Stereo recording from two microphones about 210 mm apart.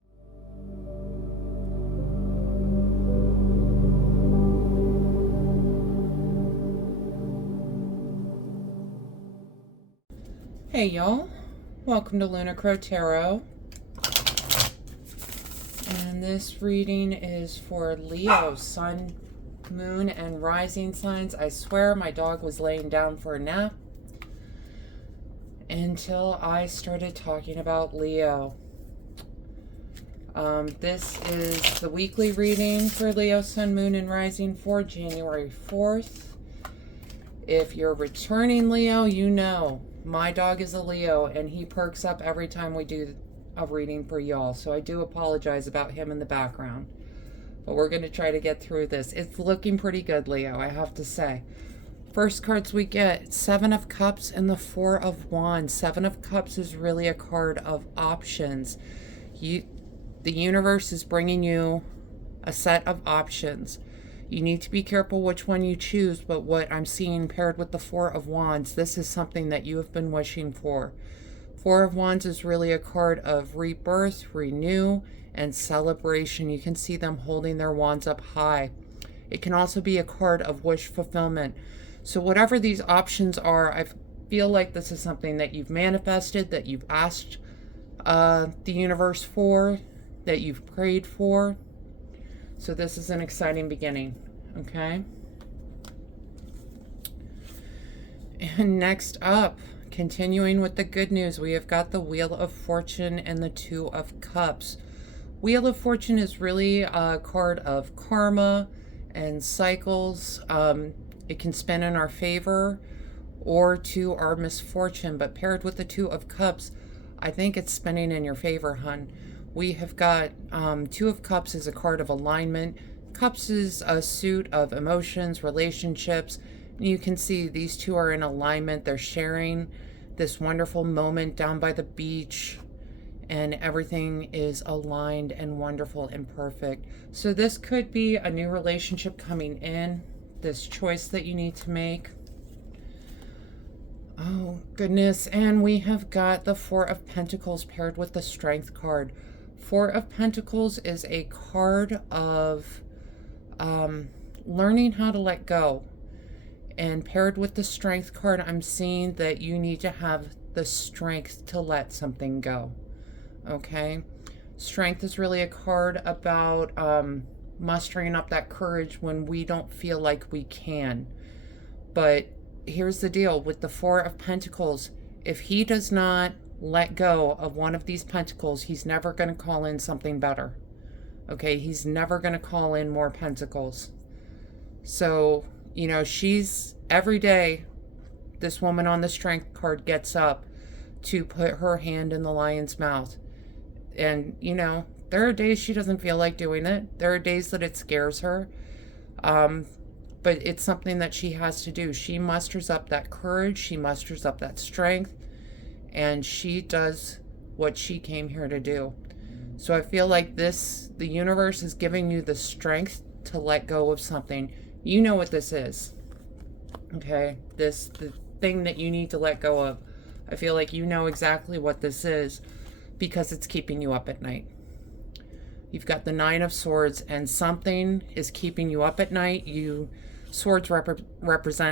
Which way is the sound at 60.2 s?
55° right (ahead or behind).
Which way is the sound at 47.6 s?
60° right (ahead or behind).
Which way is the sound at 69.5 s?
60° right (ahead or behind).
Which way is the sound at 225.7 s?
55° right (ahead or behind).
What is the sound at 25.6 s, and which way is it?
Speech, 60° right (ahead or behind).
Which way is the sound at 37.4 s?
60° right (ahead or behind).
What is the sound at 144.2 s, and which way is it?
A woman's voice, 55° right (ahead or behind).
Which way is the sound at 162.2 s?
60° right (ahead or behind).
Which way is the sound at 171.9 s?
60° right (ahead or behind).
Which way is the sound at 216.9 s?
60° right (ahead or behind).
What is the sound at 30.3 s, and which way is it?
Speech, 60° right (ahead or behind).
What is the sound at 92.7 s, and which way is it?
A woman's voice, 60° right (ahead or behind).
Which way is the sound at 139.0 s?
60° right (ahead or behind).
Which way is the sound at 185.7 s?
60° right (ahead or behind).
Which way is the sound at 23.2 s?
60° right (ahead or behind).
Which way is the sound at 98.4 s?
60° right (ahead or behind).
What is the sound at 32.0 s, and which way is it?
Speech, 60° right (ahead or behind).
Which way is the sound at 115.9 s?
55° right (ahead or behind).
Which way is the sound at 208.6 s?
60° right (ahead or behind).